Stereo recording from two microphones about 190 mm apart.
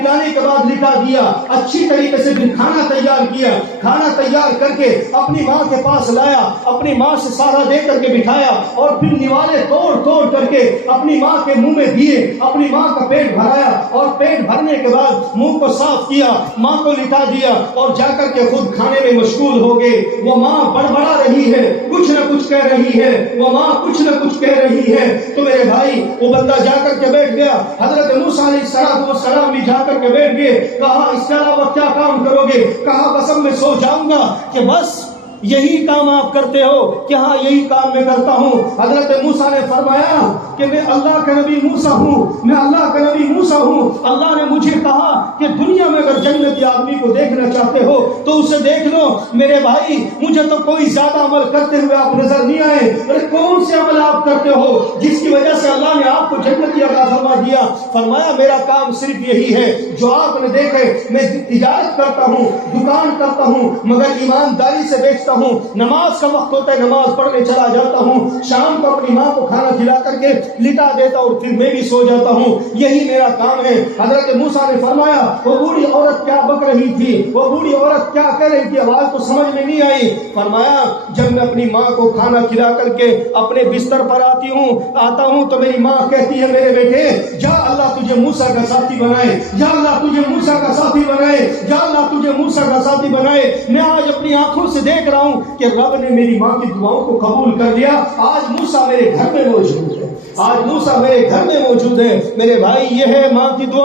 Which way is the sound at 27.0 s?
45° left (ahead or behind).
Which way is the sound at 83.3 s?
45° left (ahead or behind).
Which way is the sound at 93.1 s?
40° left (ahead or behind).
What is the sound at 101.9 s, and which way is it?
Speech, 40° left (ahead or behind).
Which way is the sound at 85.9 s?
45° left (ahead or behind).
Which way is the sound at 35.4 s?
30° left (ahead or behind).